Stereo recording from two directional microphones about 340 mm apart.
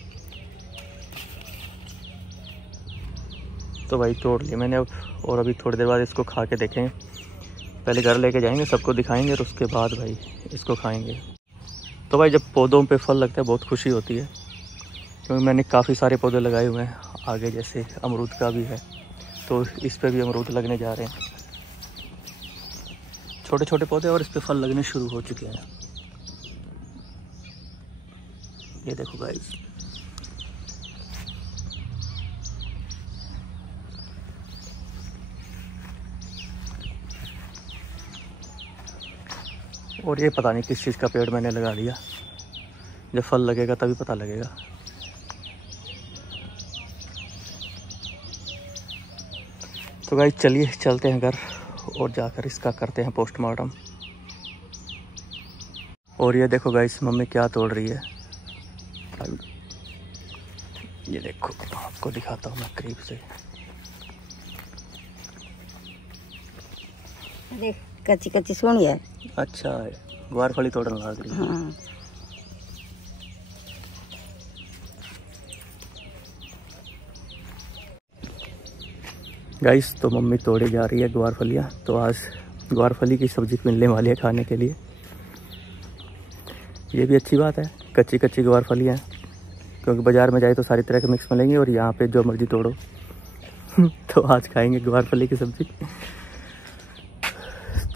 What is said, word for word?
तो भाई तोड़ ली मैंने अब, और अभी थोड़ी देर बाद इसको खा के देखेंगे। पहले घर लेके जाएंगे, सबको दिखाएंगे और उसके बाद भाई इसको खाएंगे। तो भाई जब पौधों पे फल लगता है बहुत खुशी होती है, क्योंकि मैंने काफ़ी सारे पौधे लगाए हुए हैं आगे, जैसे अमरूद का भी है, तो इस पे भी अमरूद लगने जा रहे हैं, छोटे छोटे पौधे, और इस पे फल लगने शुरू हो चुके हैं। ये देखो गाइस, और ये पता नहीं किस चीज़ का पेड़ मैंने लगा दिया, जब फल लगेगा तभी पता लगेगा। तो गाइस चलिए चलते हैं घर और जाकर इसका करते हैं पोस्टमार्टम। और ये देखो गाइस मम्मी क्या तोड़ रही है, ये देखो आपको दिखाता हूँ मैं करीब से। देख कच्ची कच्ची सोनी है। अच्छा है, गुआर फली तोड़ने लग रही है। हाँ। गाइस तो मम्मी तोड़े जा रही है गुआर फलियाँ, तो आज गुआर फली की सब्जी मिलने वाली है खाने के लिए। ये भी अच्छी बात है, कच्ची कच्ची गुआर फलियाँ, क्योंकि बाज़ार में जाए तो सारी तरह के मिक्स मिलेंगे, और यहाँ पे जो मर्जी तोड़ो तो आज खाएंगे गुआर फली की सब्जी।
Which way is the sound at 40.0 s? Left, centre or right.
Centre.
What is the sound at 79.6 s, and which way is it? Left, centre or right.
Speech, centre.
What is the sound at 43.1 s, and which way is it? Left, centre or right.
Speech, centre.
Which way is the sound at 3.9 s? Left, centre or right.
Centre.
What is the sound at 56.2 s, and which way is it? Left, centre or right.
Speech, centre.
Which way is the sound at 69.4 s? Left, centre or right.
Centre.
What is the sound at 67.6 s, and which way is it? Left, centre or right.
Speech, left.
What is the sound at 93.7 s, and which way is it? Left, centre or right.
Speech, centre.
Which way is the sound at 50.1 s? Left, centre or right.
Centre.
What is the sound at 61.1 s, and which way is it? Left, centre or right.
Speech, centre.